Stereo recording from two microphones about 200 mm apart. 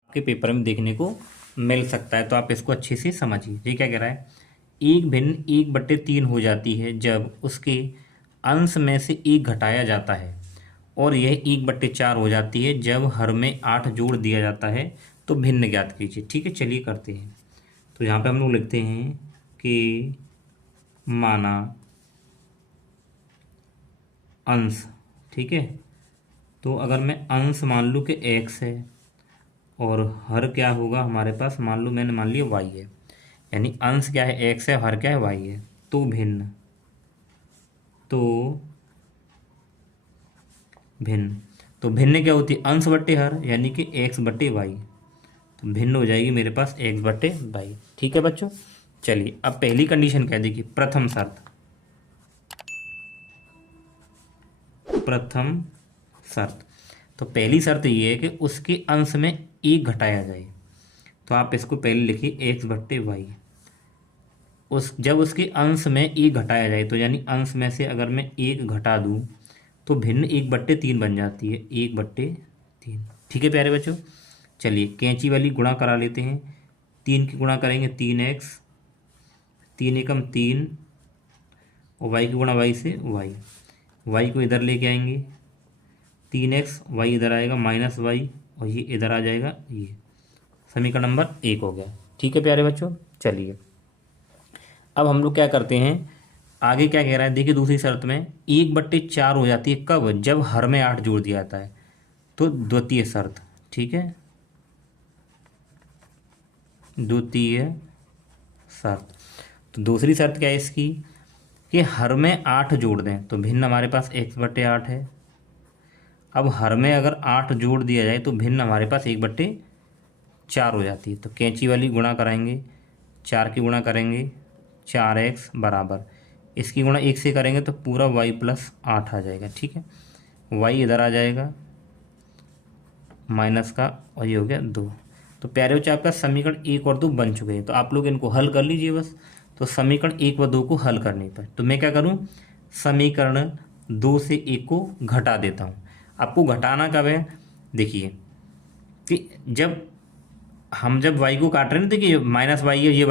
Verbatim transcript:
आपके पेपर में देखने को मिल सकता है, तो आप इसको अच्छे से समझिए। ये क्या कह रहा है, एक भिन्न एक बट्टे तीन हो जाती है जब उसके अंश में से एक घटाया जाता है, और यह एक बट्टे चार हो जाती है जब हर में आठ जोड़ दिया जाता है, तो भिन्न ज्ञात कीजिए। ठीक है, चलिए करते हैं। तो यहाँ पे हम लोग लिखते हैं कि माना अंश। ठीक है, तो अगर मैं अंश मान लूँ कि एक्स है और हर क्या होगा हमारे पास, मान लो मैंने मान लिया वाई है, यानी अंश क्या है एक्स है, हर क्या है वाई है, तो भिन्न तो भिन्न तो भिन्न क्या होती है, अंश बट्टे हर, यानी कि एक्स बट्टे वाई, तो भिन्न हो जाएगी मेरे पास एक्स बट्टे वाई। ठीक है बच्चों, चलिए अब पहली कंडीशन क्या देखिए, प्रथम शर्त प्रथम शर्त तो पहली शर्त ये है कि उसके अंश में एक घटाया जाए, तो आप इसको पहले लिखिए एक्स बट्टे वाई। उस जब उसके अंश में एक घटाया जाए, तो यानी अंश में से अगर मैं एक घटा दूं तो भिन्न एक बट्टे तीन बन जाती है, एक बट्टे तीन। ठीक है प्यारे बच्चों, चलिए कैंची वाली गुणा करा लेते हैं। तीन की गुणा करेंगे तीन एक्स, तीन एकम तीन, और वाई की गुणा वाई से वाई, वाई को इधर लेके आएंगे, तीन एक्स वाई इधर आएगा माइनस वाई, और ये इधर आ जाएगा, ये समीकरण नंबर एक हो गया। ठीक है प्यारे बच्चों, चलिए अब हम लोग क्या करते हैं, आगे क्या कह रहा है देखिए, दूसरी शर्त में एक बट्टे चार हो जाती है कब, जब हर में आठ जोड़ दिया जाता है, तो द्वितीय शर्त। ठीक है, द्वितीय शर्त तो दूसरी शर्त क्या है इसकी, कि हर में आठ जोड़ दें, तो भिन्न हमारे पास एक्स बट्टे आठ है। अब हर में अगर आठ जोड़ दिया जाए तो भिन्न हमारे पास एक बट्टे चार हो जाती है, तो कैंची वाली गुणा कराएंगे, चार की गुणा करेंगे चार एक्स बराबर, इसकी गुणा एक से करेंगे तो पूरा वाई प्लस आठ आ जाएगा। ठीक है, वाई इधर आ जाएगा माइनस का, और ये हो गया दो। तो प्यारे बच्चे आपका समीकरण एक और दो बन चुके हैं, तो आप लोग इनको हल कर लीजिए बस। तो समीकरण एक व दो को हल करने पर तो मैं क्या करूं, समीकरण दो से एक को घटा देता हूं। आपको घटाना कब है, देखिए कि जब हम जब वाई को काट रहे हैं, देखिए माइनस वाई है, ये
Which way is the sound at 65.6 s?
60° left (ahead or behind).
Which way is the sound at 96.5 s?
55° left (ahead or behind).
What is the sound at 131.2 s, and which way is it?
Speech, 55° left (ahead or behind).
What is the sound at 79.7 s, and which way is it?
Speech, 50° left (ahead or behind).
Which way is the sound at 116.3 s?
50° left (ahead or behind).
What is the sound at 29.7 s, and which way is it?
Speech, 55° left (ahead or behind).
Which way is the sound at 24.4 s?
55° left (ahead or behind).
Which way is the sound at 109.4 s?
45° left (ahead or behind).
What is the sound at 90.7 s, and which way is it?
A man's voice, 55° left (ahead or behind).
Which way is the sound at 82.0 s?
50° left (ahead or behind).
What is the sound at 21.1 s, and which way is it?
Speech, 60° left (ahead or behind).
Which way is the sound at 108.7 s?
50° left (ahead or behind).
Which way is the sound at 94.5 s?
30° left (ahead or behind).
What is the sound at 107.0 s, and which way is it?
A man's voice, 55° left (ahead or behind).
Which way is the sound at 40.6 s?
55° left (ahead or behind).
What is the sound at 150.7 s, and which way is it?
Speech, 60° left (ahead or behind).